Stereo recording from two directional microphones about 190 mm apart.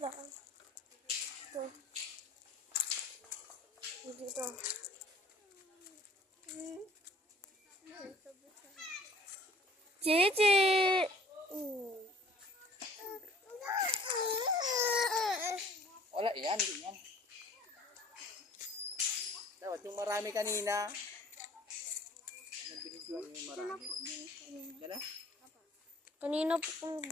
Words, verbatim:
Tuh. Jadi tuh. Cici. Wala yan, di yan. Dapat yung marami kanina. Nabilis lang yung marami. Kanina po.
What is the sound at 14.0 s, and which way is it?
Dog, 25° right (ahead or behind).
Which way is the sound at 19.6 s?
15° right (ahead or behind).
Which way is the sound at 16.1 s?
25° right (ahead or behind).